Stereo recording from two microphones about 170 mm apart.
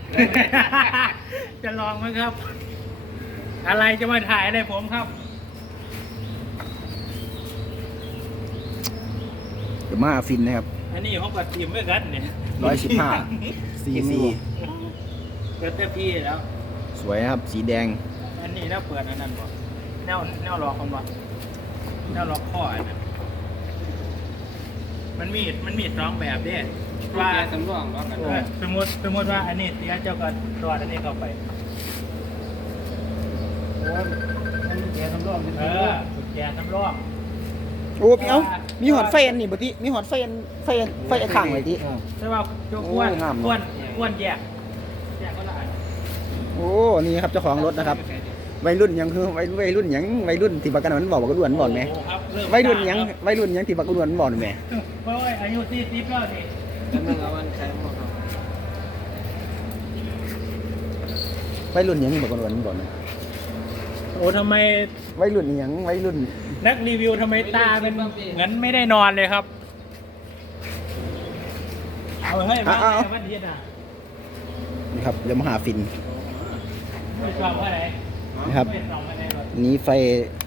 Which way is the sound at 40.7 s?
10° left (ahead or behind).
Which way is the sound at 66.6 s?
35° left (ahead or behind).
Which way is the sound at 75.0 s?
5° right (ahead or behind).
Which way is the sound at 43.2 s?
5° right (ahead or behind).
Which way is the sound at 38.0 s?
10° right (ahead or behind).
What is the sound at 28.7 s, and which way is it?
Speech, 20° left (ahead or behind).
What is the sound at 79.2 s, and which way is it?
Speech, 10° right (ahead or behind).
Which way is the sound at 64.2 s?
25° left (ahead or behind).